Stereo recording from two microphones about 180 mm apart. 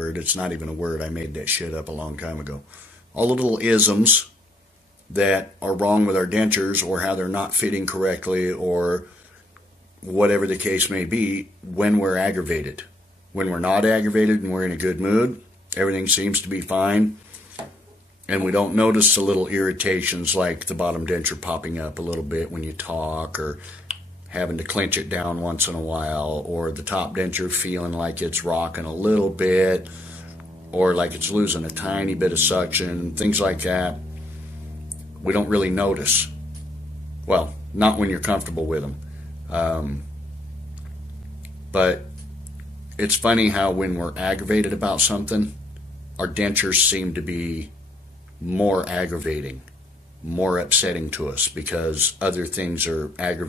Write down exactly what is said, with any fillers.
It's not even a word. I made that shit up a long time ago. All the little isms that are wrong with our dentures, or how they're not fitting correctly, or whatever the case may be, when we're aggravated. When we're not aggravated and we're in a good mood, everything seems to be fine, and we don't notice the little irritations like the bottom denture popping up a little bit when you talk, or having to clench it down once in a while, or the top denture feeling like it's rocking a little bit, or like it's losing a tiny bit of suction, things like that. We don't really notice. Well, not when you're comfortable with them. Um, but it's funny how when we're aggravated about something, our dentures seem to be more aggravating, more upsetting to us, because other things are aggravating.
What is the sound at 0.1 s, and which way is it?
A man's voice, 10° right (ahead or behind).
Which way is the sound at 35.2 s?
10° right (ahead or behind).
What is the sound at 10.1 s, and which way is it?
A man's voice, 10° right (ahead or behind).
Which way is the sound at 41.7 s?
10° right (ahead or behind).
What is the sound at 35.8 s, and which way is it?
Speech, 10° right (ahead or behind).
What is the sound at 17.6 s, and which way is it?
Chopping, 25° right (ahead or behind).